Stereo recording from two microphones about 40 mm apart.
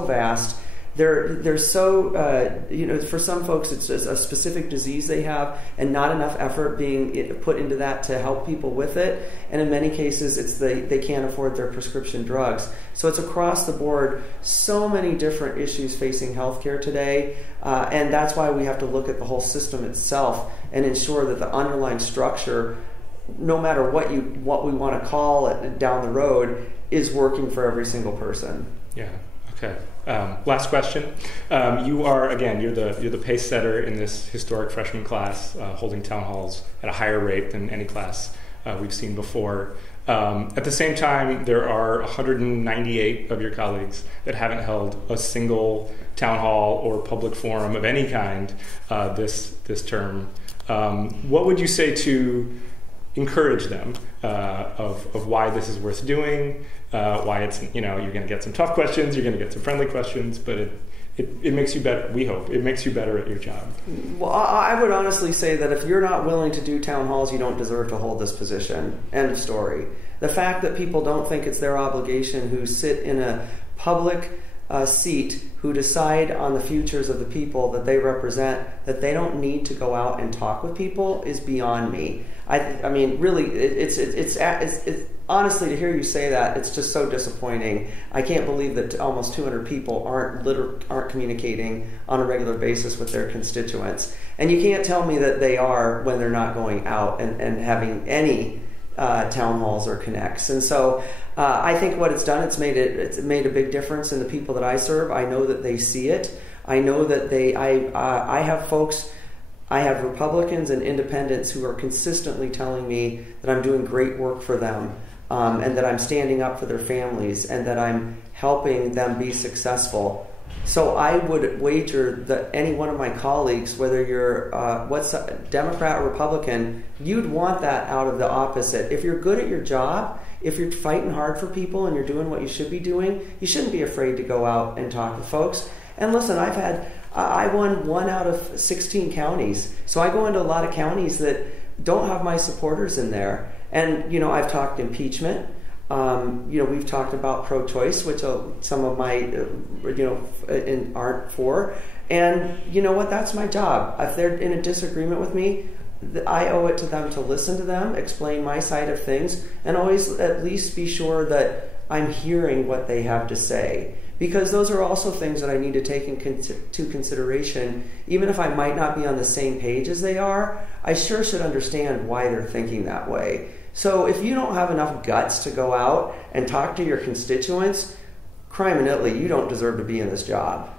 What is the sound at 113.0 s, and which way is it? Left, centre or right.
Speech, right.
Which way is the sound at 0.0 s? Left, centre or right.
Right.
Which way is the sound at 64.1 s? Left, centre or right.
Right.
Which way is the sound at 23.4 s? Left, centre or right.
Right.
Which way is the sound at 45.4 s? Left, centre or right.
Centre.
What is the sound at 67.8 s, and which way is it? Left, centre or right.
Speech, right.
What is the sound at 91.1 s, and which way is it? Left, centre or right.
Speech, right.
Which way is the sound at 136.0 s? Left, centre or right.
Right.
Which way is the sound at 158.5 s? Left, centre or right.
Right.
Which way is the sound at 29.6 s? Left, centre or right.
Centre.